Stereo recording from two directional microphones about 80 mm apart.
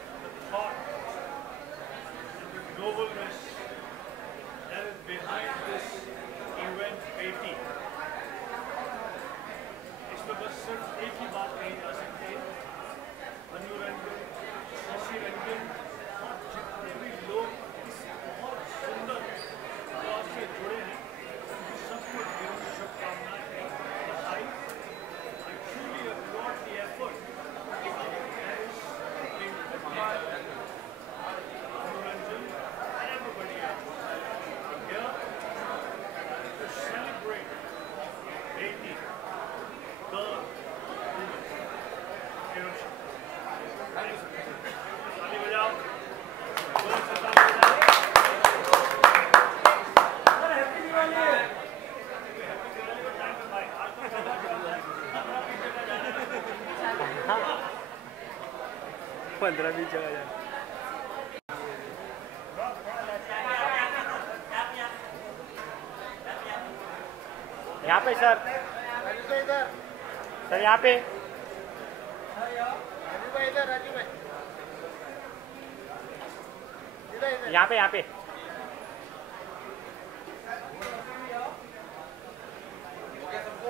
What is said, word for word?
the thought and the nobleness that is behind this event eighty. इसमें बस सिर्फ एक ही बात कही जा सकती है, मनोरंजन, शशि रंजन और जितने भी लोग इस बहुत सुंदर कॉज से जुड़े हैं उनकी सबको मेरी शुभकामनाएं, बधाई। I truly applaud the effort that is being put by Manoranjan and everybody else here to celebrate eighty. The ताली बजाओ, जोर से ताली बजाओ। अरे हैप्पी दिवाली, हैप्पी दिवाली का टाइम है भाई, आज तो पता चल रहा है पंद्रह बीस जगह जाना है, पंद्रह बीस जगह जाना। यहाँ पे सर, इधर सर, यहाँ पे इधर राजू भाई, यहाँ पे यहाँ पे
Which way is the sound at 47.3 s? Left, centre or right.
Centre.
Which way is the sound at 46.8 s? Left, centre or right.
Left.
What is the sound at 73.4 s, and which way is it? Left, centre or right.
Speech, left.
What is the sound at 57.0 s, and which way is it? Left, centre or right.
Chatter, left.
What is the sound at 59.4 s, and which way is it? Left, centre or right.
A man's voice, left.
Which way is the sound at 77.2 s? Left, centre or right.
Left.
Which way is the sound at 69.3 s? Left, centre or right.
Left.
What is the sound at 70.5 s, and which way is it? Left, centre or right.
A man's voice, centre.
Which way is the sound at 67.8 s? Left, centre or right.
Centre.